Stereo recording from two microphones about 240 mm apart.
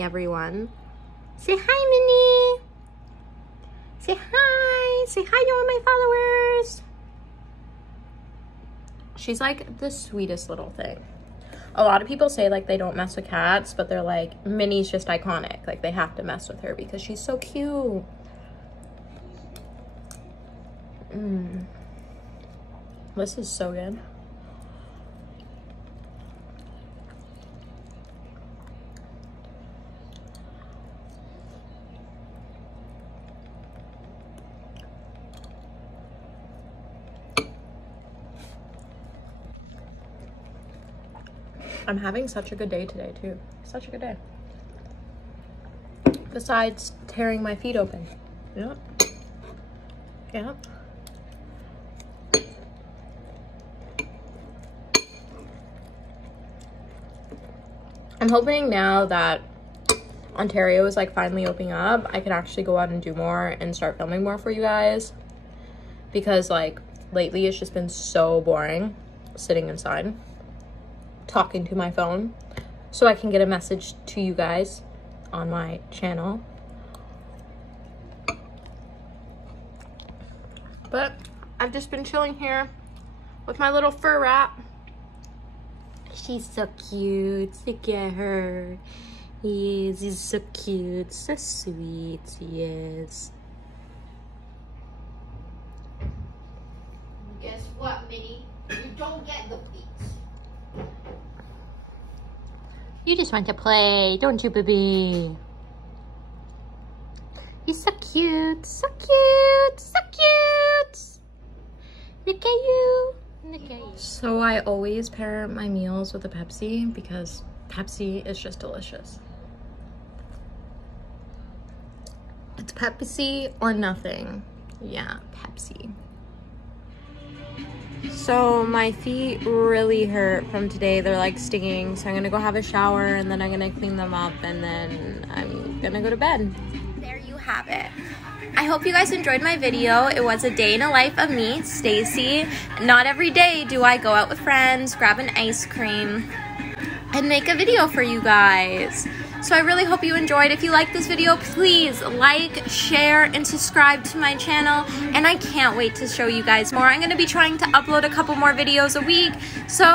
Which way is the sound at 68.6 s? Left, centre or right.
Centre.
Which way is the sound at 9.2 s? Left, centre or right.
Centre.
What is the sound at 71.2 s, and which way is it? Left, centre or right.
A woman's voice, centre.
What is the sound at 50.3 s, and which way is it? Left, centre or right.
Speech, centre.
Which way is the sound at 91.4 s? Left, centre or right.
Centre.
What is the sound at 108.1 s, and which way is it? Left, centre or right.
A woman's voice, centre.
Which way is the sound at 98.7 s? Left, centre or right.
Centre.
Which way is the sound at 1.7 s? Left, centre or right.
Centre.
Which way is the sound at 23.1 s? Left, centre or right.
Centre.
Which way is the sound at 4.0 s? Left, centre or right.
Centre.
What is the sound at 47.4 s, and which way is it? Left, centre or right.
Speech, centre.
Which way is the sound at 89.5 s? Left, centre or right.
Centre.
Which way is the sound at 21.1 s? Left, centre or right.
Centre.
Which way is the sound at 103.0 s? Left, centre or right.
Centre.